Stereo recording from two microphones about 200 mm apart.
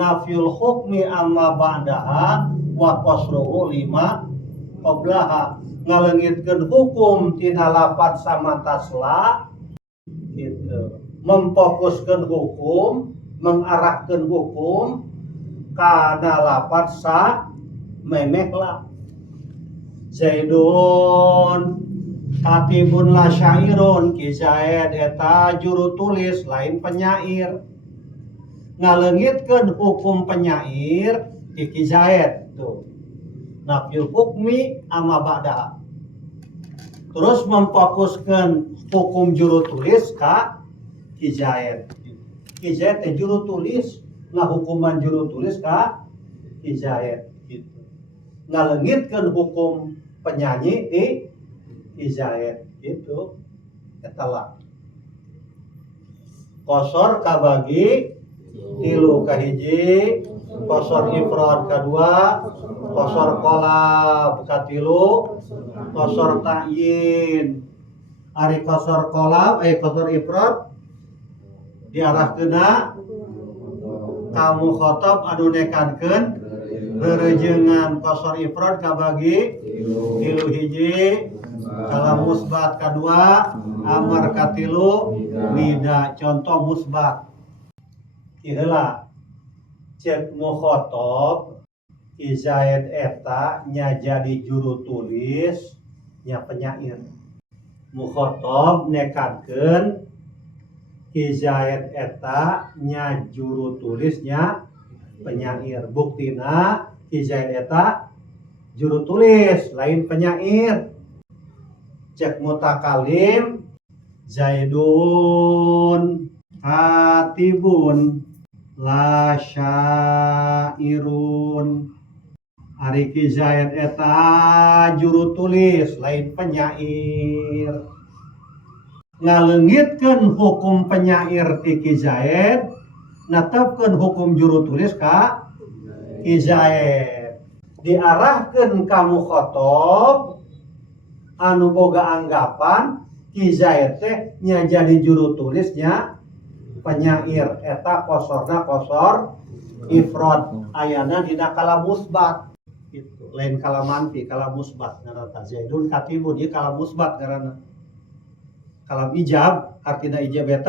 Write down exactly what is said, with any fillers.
nafyul hukmi amma ba'daha wa qasruhu lima qablaha, ngalengitkeun hukum tina lafaz samatasla gitu, memfokuskeun hukum, mengarahkeun hukum kana lafaz sa memehlah. Zaidun katibun la syairun, ki Zaid eta juru tulis lain penyair. Ngalengitkeun hukum penyair ti Ki Zaid tuh. Nafyul hukmi amma ba'daha. Terus memfokuskeun hukum juru tulis ka Ki Zaid. Ki Zaid teh juru tulis, ngahukuman juru tulis ka Ki Zaid gitu. Ngalengitkeun hukum penyanyi di Ki Zaid gitu. Eta lah. Qasar kabagi tilu kahiji, qasar ifrad kadua, qasar qalab katilu, qasar ta'yin. Ari qasar qalab eh qasar ifrad diarahkeuna ka mukhatab anu nekankeun rerejengan. Qasar ifrad kabagi tilu hiji, kalam musbat kadua, amar katilu, nida. Contoh musbat iheula cek mukhatab Ki Zaid eta nya jadi juru tulis nya penyair. Mukhatab nekankeun Ki Zaid eta nya juru tulisnya penyair. Buktina Ki Zaid eta juru tulis lain penyair. Cek mutakalim Zaidun katibun la syairun. Ari Ki Zaid eta juru tulis lain penyair. Ngaleungitkeun hukum penyair ti Ki Zaid, netepkeun hukum juru tulis ka Ki Zaid. Diarahkeun ka mukhatab anu boga anggapan Ki Zaid teh nya jadi juru tulisnya penyair. Eta qosorna qosor ifrad, ayana dina kalam musbat gitu. Lain kalam manfi, kalam musbat ngaranna Zaidun katibun, ieu kalam musbat ngaranna. Kalam ijab artina ijab eta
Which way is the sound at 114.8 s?
35° left (ahead or behind).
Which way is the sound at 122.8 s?
40° left (ahead or behind).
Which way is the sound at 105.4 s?
10° left (ahead or behind).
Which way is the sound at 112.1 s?
25° left (ahead or behind).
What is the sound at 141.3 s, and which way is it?
Speech, 25° left (ahead or behind).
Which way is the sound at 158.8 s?
40° left (ahead or behind).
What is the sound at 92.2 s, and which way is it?
Speech, 25° left (ahead or behind).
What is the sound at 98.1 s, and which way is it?
Speech, 10° left (ahead or behind).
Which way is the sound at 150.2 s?
20° left (ahead or behind).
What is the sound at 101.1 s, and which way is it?
Speech, 10° left (ahead or behind).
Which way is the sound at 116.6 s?
35° left (ahead or behind).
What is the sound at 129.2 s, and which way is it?
Mantra, 40° left (ahead or behind).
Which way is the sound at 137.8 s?
25° left (ahead or behind).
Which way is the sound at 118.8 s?
35° left (ahead or behind).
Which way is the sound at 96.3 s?
20° left (ahead or behind).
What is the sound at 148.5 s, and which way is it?
Speech, 20° left (ahead or behind).